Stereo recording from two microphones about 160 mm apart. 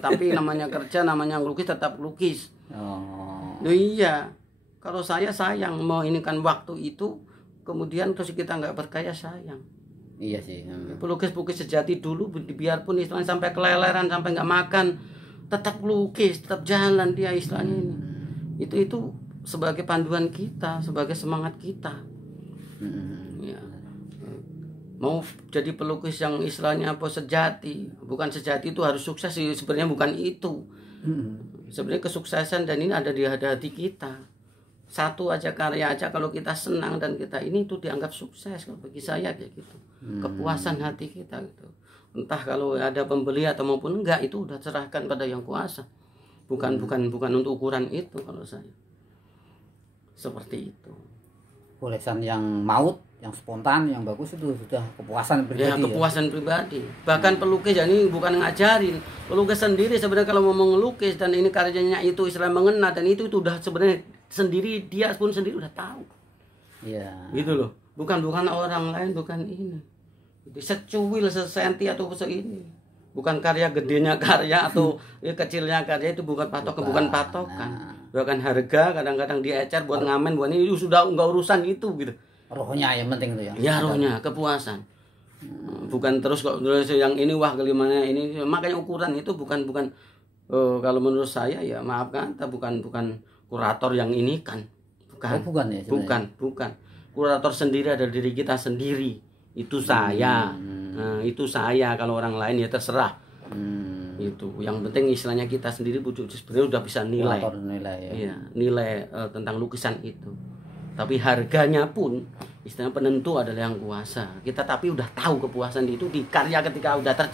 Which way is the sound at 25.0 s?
5° right (ahead or behind).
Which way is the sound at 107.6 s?
20° right (ahead or behind).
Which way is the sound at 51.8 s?
20° right (ahead or behind).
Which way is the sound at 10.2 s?
15° right (ahead or behind).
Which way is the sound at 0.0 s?
5° right (ahead or behind).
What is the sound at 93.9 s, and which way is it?
Speech, 5° right (ahead or behind).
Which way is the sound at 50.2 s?
Centre (ahead or behind).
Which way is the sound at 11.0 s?
5° right (ahead or behind).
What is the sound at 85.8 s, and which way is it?
Speech, centre (ahead or behind).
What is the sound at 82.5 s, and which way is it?
A man's voice, 20° right (ahead or behind).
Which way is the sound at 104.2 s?
Centre (ahead or behind).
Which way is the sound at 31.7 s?
Centre (ahead or behind).